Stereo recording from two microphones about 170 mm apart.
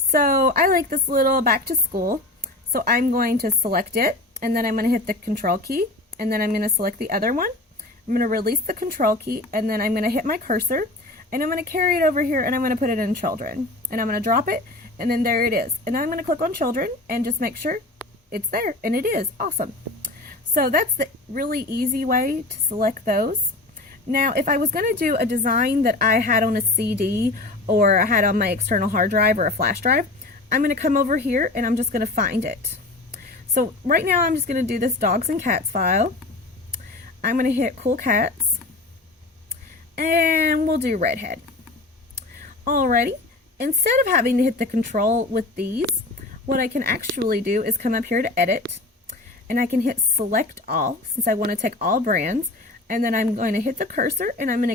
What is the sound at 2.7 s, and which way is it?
Speech, 55° right (ahead or behind).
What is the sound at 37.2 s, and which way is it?
A woman's voice, 55° right (ahead or behind).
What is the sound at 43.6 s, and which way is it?
A woman's voice, 55° right (ahead or behind).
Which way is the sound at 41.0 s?
55° right (ahead or behind).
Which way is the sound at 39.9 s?
60° right (ahead or behind).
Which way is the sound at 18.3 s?
60° right (ahead or behind).